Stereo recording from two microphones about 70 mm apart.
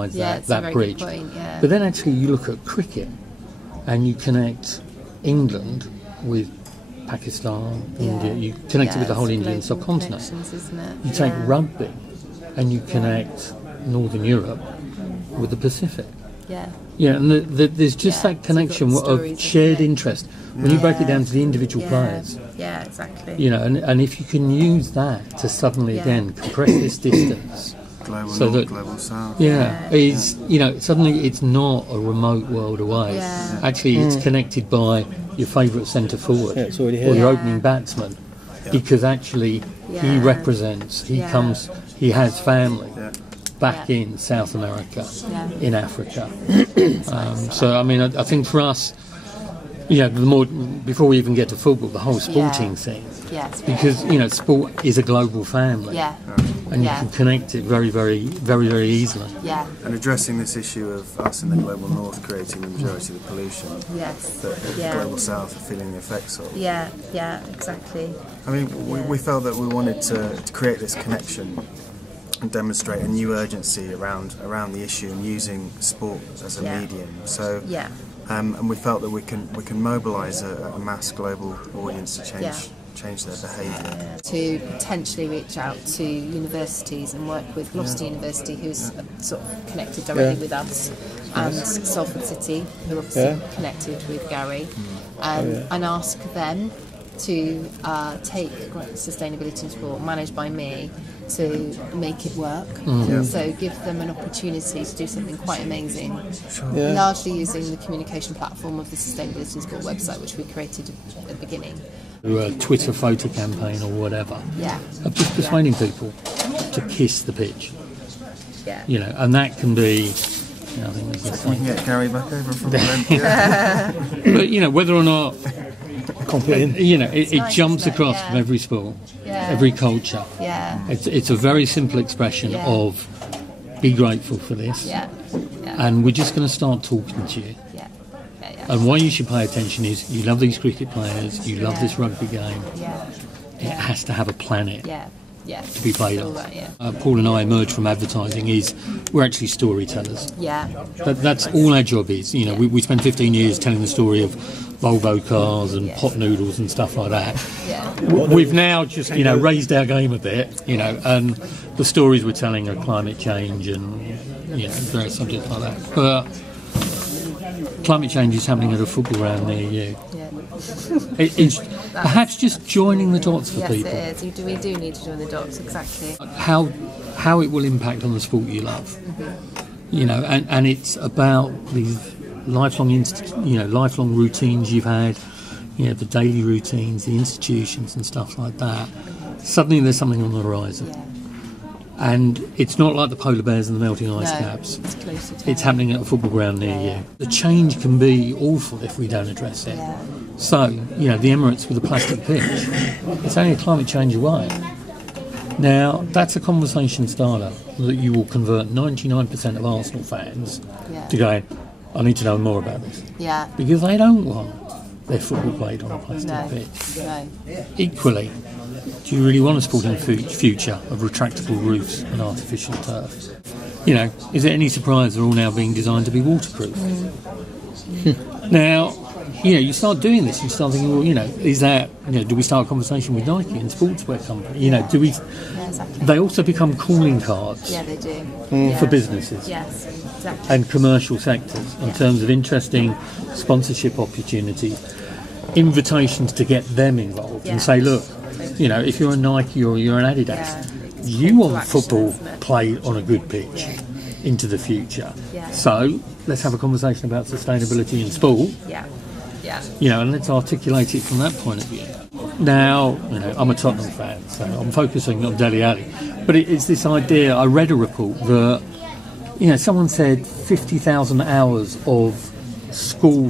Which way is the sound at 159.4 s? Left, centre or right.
Centre.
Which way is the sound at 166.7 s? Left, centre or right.
Centre.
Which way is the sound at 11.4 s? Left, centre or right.
Centre.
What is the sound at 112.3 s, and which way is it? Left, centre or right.
Speech, centre.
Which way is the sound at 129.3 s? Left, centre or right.
Centre.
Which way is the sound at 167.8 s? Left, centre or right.
Centre.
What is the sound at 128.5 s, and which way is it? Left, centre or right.
A man's voice, centre.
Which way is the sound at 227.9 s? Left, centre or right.
Centre.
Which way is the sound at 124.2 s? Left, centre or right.
Centre.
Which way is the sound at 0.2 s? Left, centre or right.
Centre.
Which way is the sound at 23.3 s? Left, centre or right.
Centre.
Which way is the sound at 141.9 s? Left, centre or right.
Centre.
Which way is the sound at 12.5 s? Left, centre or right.
Centre.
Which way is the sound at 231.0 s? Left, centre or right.
Centre.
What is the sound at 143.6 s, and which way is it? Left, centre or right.
Speech, centre.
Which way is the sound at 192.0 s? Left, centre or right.
Centre.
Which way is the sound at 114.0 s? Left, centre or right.
Right.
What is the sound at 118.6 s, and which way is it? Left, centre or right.
A man's voice, centre.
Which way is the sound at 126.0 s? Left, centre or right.
Centre.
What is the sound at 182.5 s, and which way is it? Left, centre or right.
A man's voice, centre.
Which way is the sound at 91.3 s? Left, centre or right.
Centre.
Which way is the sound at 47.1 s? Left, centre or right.
Centre.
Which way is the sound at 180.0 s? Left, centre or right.
Centre.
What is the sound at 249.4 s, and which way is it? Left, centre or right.
Speech, centre.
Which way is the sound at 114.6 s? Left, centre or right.
Centre.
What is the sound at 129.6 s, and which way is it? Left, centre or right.
A man's voice, centre.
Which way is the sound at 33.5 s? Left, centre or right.
Centre.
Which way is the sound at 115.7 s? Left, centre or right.
Centre.